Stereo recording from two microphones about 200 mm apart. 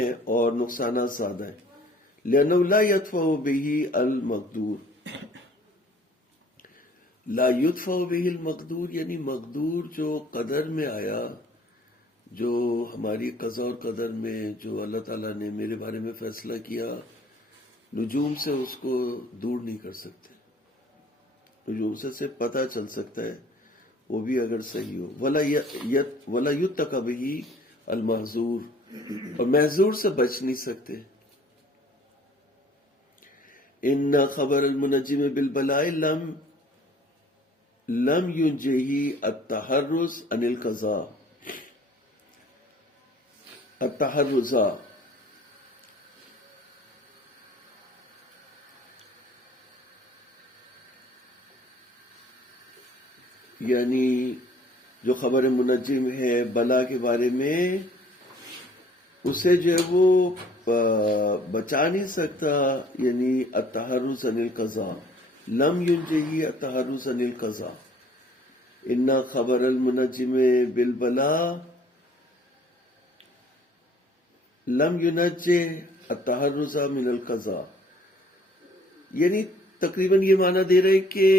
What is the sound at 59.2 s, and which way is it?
Speech, 40° left (ahead or behind).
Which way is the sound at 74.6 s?
45° left (ahead or behind).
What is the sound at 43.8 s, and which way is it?
Speech, 45° left (ahead or behind).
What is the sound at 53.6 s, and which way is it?
Speech, 40° left (ahead or behind).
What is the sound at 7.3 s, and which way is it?
Speech, 45° left (ahead or behind).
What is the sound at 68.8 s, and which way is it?
Speech, 45° left (ahead or behind).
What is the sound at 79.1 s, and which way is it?
Speech, 45° left (ahead or behind).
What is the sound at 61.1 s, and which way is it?
Speech, 45° left (ahead or behind).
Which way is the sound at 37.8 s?
45° left (ahead or behind).